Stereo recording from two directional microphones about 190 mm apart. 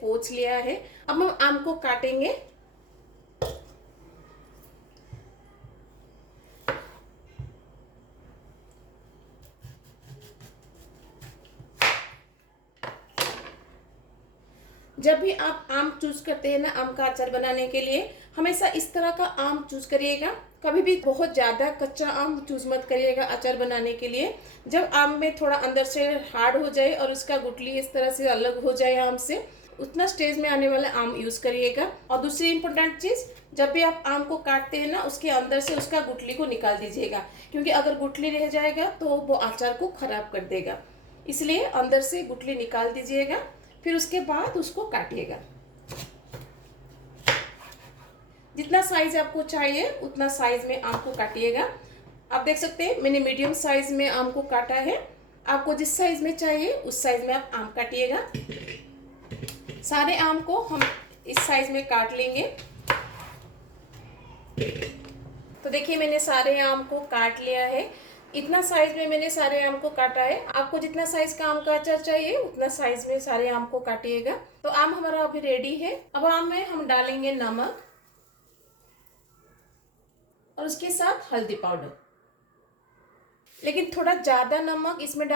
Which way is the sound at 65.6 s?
45° left (ahead or behind).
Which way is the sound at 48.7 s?
50° left (ahead or behind).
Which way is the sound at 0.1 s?
50° left (ahead or behind).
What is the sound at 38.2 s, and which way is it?
A woman's voice, 45° left (ahead or behind).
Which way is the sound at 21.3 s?
45° left (ahead or behind).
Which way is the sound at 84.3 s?
45° left (ahead or behind).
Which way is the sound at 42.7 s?
45° left (ahead or behind).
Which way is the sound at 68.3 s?
45° left (ahead or behind).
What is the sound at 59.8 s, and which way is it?
Speech, 40° left (ahead or behind).